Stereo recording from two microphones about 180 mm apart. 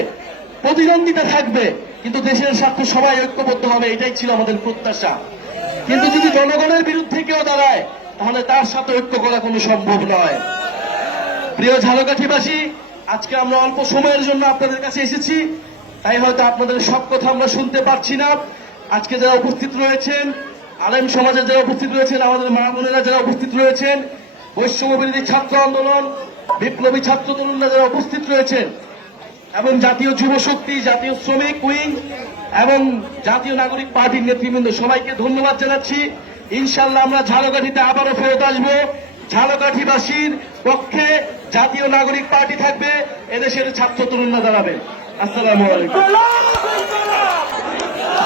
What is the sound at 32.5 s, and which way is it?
A man's voice, 65° right (ahead or behind).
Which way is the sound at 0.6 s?
65° right (ahead or behind).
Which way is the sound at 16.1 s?
65° right (ahead or behind).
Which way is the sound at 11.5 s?
65° right (ahead or behind).